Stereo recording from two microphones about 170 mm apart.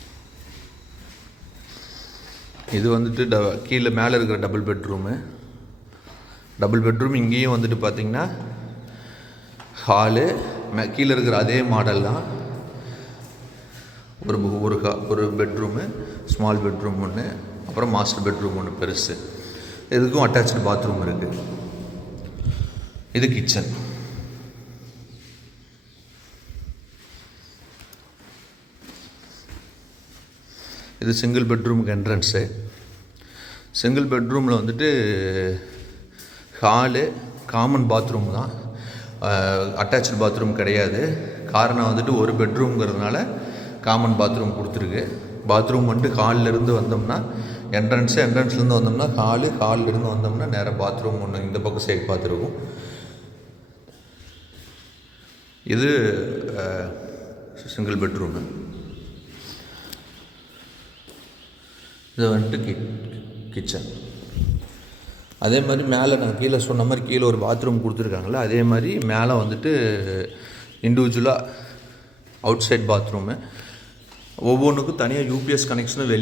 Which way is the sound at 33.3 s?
Centre (ahead or behind).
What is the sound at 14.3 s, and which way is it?
A man's voice, 10° right (ahead or behind).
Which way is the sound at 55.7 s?
5° right (ahead or behind).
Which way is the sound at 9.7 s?
10° right (ahead or behind).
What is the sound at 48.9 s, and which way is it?
A man's voice, 30° right (ahead or behind).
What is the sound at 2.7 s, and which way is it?
A man's voice, 10° right (ahead or behind).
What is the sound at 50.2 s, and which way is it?
A man's voice, 10° right (ahead or behind).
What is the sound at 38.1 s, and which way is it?
A man's voice, centre (ahead or behind).